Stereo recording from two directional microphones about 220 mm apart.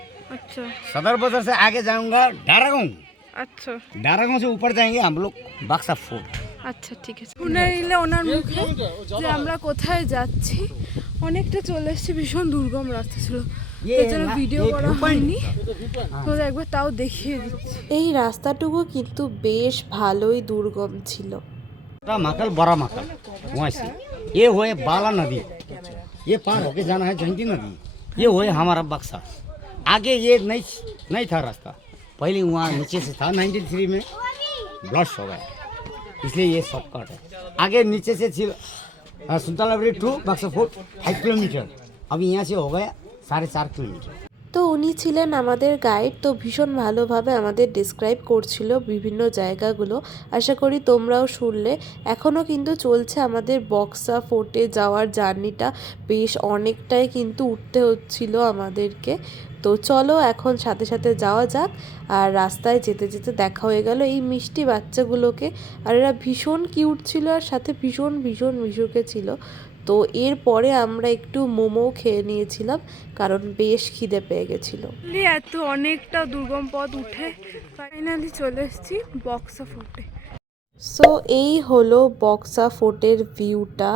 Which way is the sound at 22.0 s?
5° left (ahead or behind).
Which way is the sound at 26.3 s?
40° left (ahead or behind).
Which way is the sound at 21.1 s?
15° right (ahead or behind).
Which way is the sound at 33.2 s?
40° left (ahead or behind).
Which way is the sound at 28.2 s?
10° left (ahead or behind).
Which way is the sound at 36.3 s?
10° left (ahead or behind).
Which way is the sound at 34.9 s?
40° left (ahead or behind).